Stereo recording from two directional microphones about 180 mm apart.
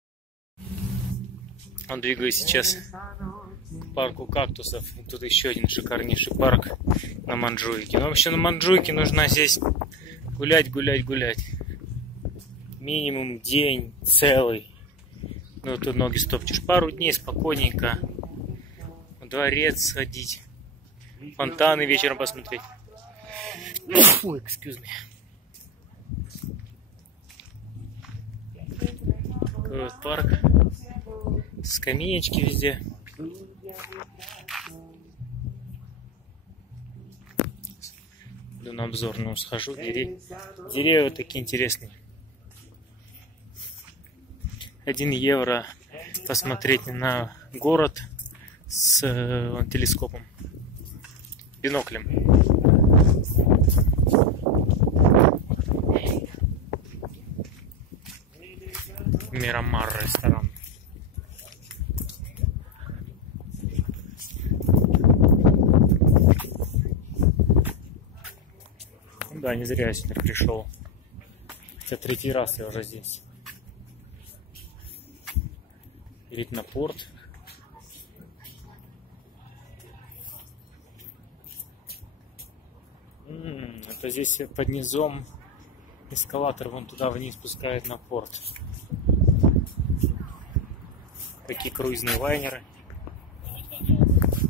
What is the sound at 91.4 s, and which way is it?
Speech, 20° left (ahead or behind).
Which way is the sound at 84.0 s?
40° left (ahead or behind).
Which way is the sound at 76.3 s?
25° left (ahead or behind).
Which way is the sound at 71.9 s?
35° left (ahead or behind).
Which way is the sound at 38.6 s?
30° left (ahead or behind).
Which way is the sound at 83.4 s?
35° left (ahead or behind).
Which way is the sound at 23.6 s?
Centre (ahead or behind).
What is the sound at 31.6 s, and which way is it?
Speech, 25° left (ahead or behind).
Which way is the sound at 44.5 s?
25° left (ahead or behind).